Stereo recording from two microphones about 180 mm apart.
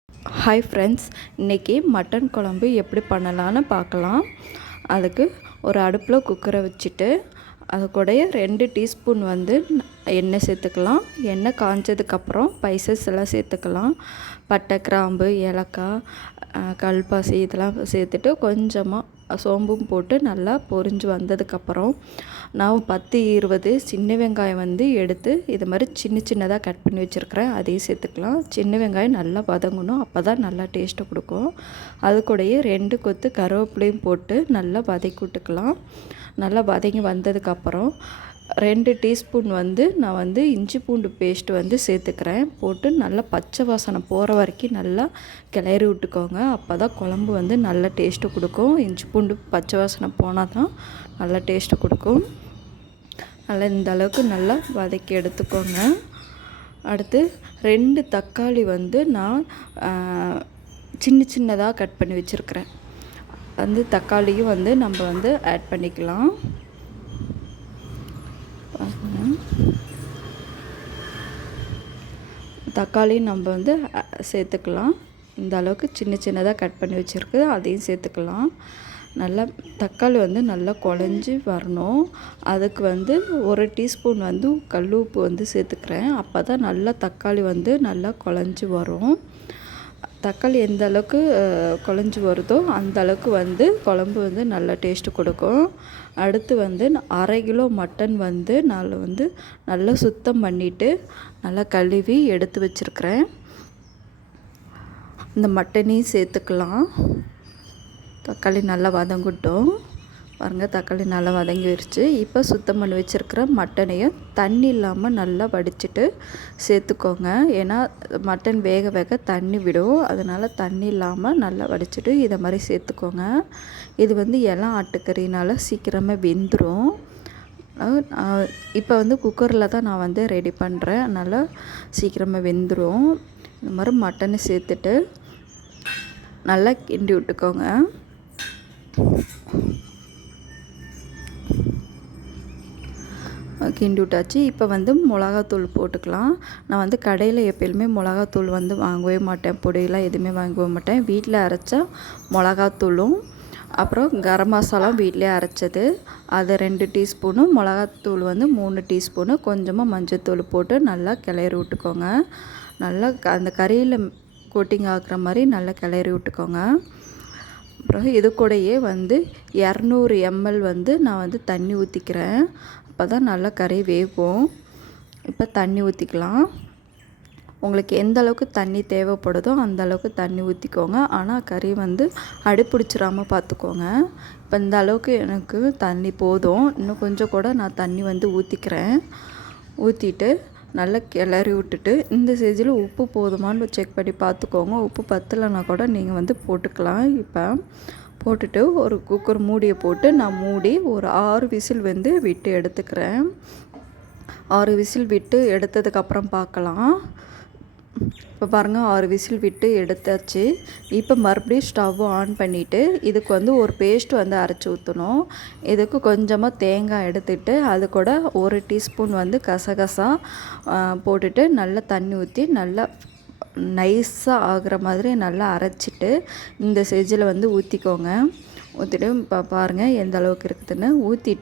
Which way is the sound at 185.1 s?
45° right (ahead or behind).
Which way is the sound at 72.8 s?
40° right (ahead or behind).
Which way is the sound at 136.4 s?
50° right (ahead or behind).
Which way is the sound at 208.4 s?
45° right (ahead or behind).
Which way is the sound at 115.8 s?
45° right (ahead or behind).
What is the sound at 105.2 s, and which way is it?
A woman's voice, 45° right (ahead or behind).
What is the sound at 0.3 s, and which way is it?
A woman's voice, 50° right (ahead or behind).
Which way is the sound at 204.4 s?
45° right (ahead or behind).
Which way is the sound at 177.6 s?
50° right (ahead or behind).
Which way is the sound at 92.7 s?
45° right (ahead or behind).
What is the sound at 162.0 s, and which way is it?
A woman's voice, 50° right (ahead or behind).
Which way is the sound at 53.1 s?
50° right (ahead or behind).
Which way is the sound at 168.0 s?
50° right (ahead or behind).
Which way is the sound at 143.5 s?
50° right (ahead or behind).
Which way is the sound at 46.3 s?
45° right (ahead or behind).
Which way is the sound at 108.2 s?
45° right (ahead or behind).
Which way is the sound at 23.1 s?
50° right (ahead or behind).